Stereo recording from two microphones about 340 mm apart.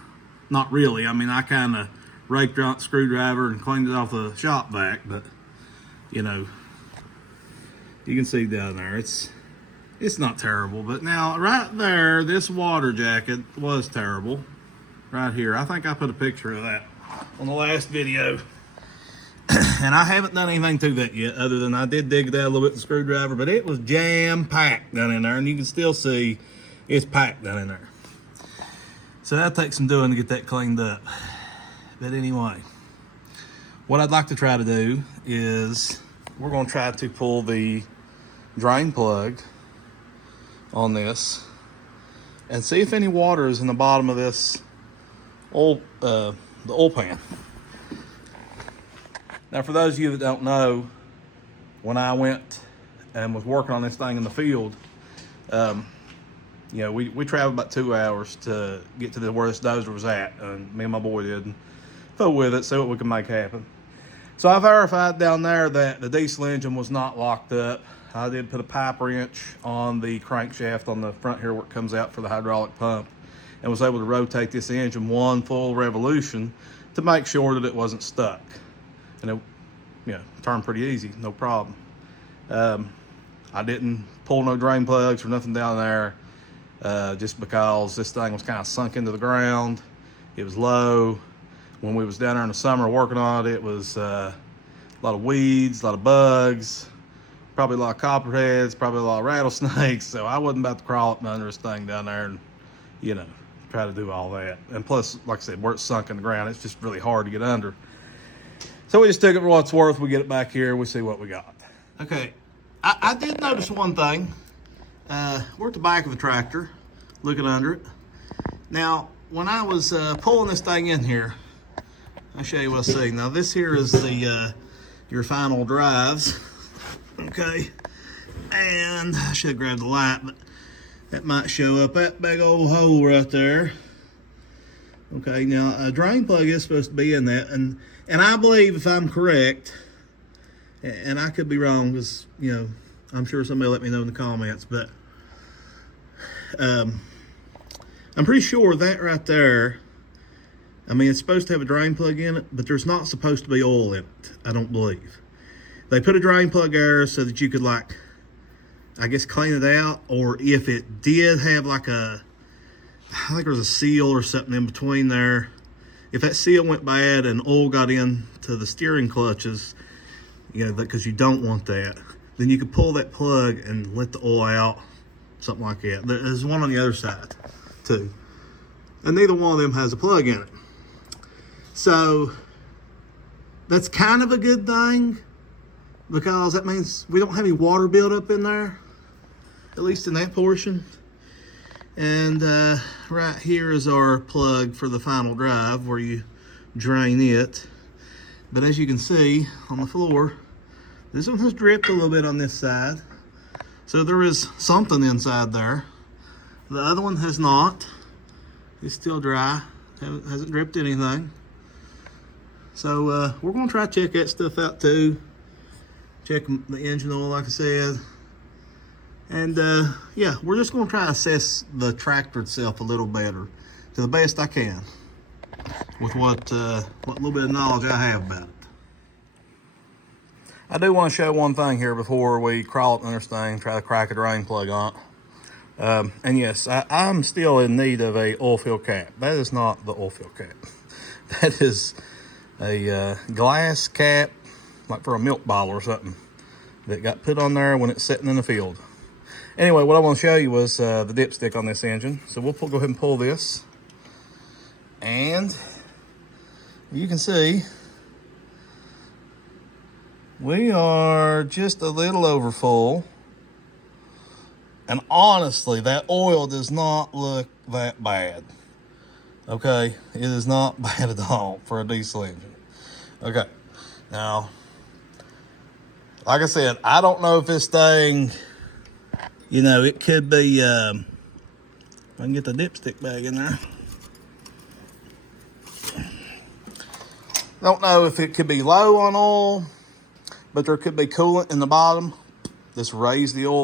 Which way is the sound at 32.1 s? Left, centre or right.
Centre.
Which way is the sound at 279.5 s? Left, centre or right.
Right.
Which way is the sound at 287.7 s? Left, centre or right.
Centre.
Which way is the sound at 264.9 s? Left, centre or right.
Centre.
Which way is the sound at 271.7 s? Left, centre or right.
Centre.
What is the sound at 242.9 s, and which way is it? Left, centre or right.
Speech, centre.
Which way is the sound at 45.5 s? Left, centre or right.
Centre.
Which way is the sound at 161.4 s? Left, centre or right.
Centre.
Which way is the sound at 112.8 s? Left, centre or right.
Centre.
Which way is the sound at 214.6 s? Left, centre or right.
Centre.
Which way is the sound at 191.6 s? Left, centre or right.
Centre.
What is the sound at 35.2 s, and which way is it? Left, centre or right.
Speech, centre.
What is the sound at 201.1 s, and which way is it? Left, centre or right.
Speech, centre.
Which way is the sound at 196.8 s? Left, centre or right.
Centre.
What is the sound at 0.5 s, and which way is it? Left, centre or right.
Speech, centre.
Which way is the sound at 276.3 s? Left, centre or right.
Centre.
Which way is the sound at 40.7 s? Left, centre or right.
Centre.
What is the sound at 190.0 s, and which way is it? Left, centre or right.
Speech, centre.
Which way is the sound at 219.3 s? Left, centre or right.
Centre.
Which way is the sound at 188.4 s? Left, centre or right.
Centre.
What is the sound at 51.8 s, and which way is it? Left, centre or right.
Speech, centre.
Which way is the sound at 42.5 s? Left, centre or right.
Centre.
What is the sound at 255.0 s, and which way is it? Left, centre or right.
Speech, centre.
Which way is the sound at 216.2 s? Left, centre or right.
Centre.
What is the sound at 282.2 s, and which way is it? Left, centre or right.
Speech, centre.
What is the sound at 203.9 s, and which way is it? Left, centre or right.
A man's voice, centre.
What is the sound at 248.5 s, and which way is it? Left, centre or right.
Speech, centre.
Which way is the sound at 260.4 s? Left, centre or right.
Centre.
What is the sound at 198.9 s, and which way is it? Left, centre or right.
Speech, centre.